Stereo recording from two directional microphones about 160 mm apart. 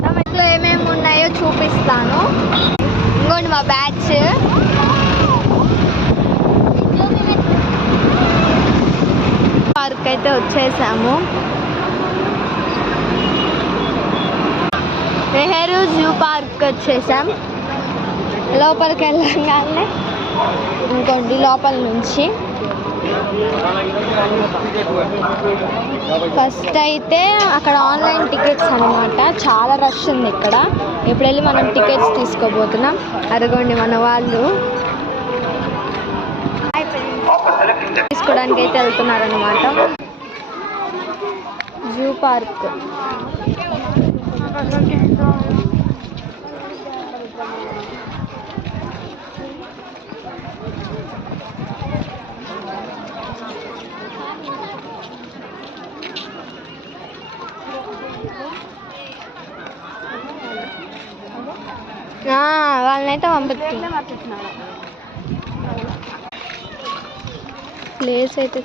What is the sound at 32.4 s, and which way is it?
Speech, 20° left (ahead or behind).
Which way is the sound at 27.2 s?
25° left (ahead or behind).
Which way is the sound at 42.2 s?
20° left (ahead or behind).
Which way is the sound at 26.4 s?
55° left (ahead or behind).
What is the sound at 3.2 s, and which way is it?
Speech, 10° left (ahead or behind).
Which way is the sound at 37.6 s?
65° left (ahead or behind).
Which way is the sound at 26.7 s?
40° left (ahead or behind).